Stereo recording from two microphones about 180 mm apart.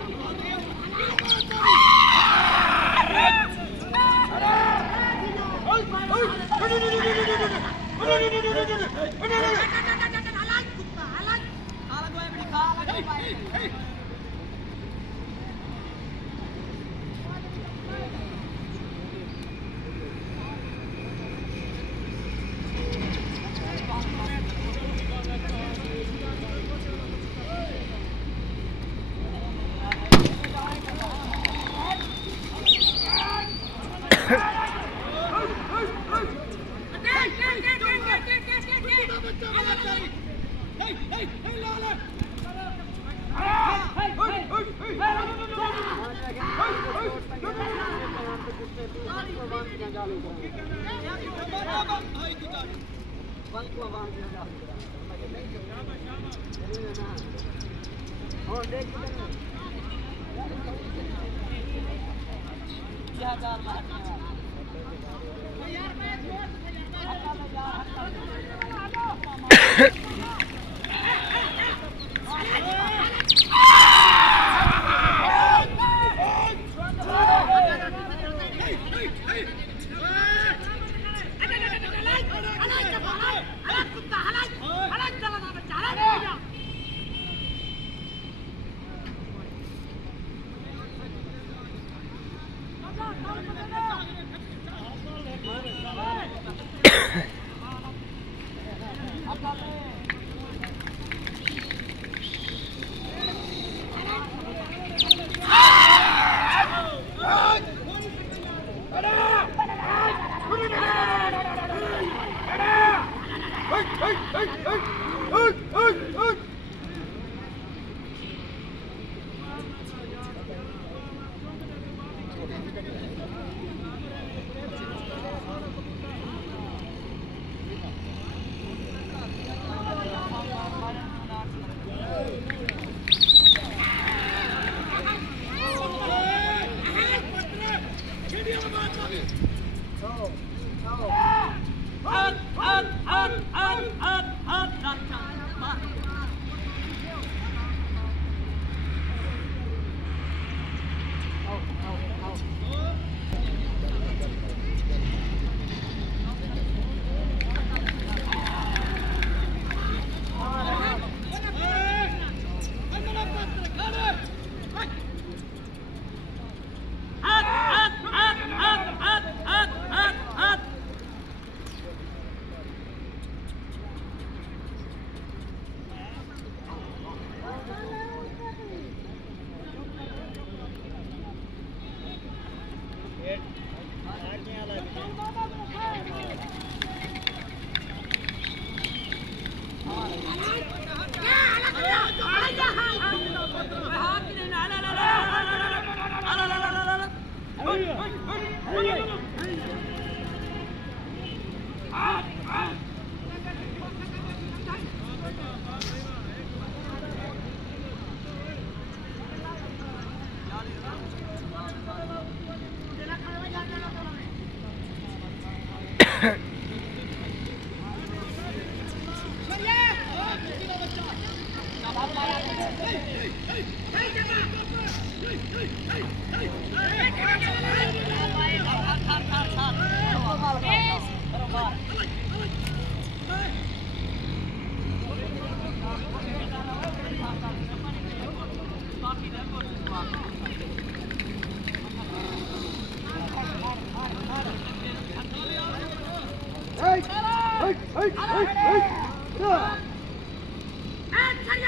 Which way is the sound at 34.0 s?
10° right (ahead or behind).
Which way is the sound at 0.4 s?
35° right (ahead or behind).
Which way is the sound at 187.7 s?
30° right (ahead or behind).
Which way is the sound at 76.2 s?
40° left (ahead or behind).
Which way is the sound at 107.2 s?
30° left (ahead or behind).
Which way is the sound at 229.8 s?
45° right (ahead or behind).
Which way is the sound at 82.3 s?
55° right (ahead or behind).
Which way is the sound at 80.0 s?
75° right (ahead or behind).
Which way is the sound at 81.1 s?
50° right (ahead or behind).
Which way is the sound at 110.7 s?
10° left (ahead or behind).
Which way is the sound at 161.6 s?
45° right (ahead or behind).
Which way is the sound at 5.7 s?
25° left (ahead or behind).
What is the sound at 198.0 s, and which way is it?
Music, 5° left (ahead or behind).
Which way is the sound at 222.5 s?
45° right (ahead or behind).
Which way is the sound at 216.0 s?
5° right (ahead or behind).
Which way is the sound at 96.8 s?
10° right (ahead or behind).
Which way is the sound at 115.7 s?
15° left (ahead or behind).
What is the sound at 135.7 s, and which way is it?
Vehicle, 40° right (ahead or behind).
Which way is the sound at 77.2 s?
35° left (ahead or behind).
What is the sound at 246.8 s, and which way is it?
Run, 15° right (ahead or behind).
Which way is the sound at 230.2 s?
20° right (ahead or behind).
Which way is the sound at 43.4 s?
Centre (ahead or behind).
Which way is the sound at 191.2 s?
25° right (ahead or behind).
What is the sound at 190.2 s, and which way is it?
Vehicle, 35° right (ahead or behind).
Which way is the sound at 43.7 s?
15° right (ahead or behind).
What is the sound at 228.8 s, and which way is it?
Vehicle, 35° right (ahead or behind).